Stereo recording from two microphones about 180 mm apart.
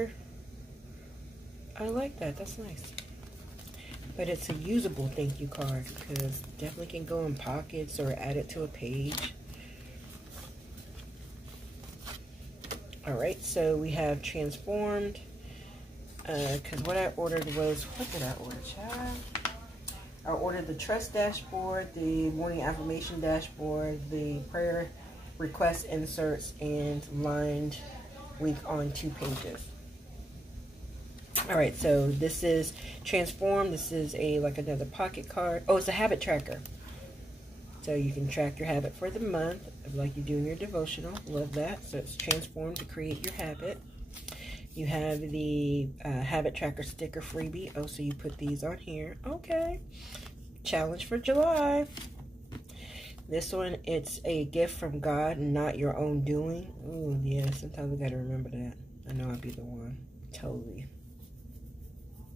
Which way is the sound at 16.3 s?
Centre (ahead or behind).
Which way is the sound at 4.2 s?
Centre (ahead or behind).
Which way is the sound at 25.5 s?
10° left (ahead or behind).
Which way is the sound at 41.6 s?
5° left (ahead or behind).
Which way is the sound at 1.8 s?
Centre (ahead or behind).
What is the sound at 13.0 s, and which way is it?
Speech, 5° right (ahead or behind).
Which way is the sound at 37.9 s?
Centre (ahead or behind).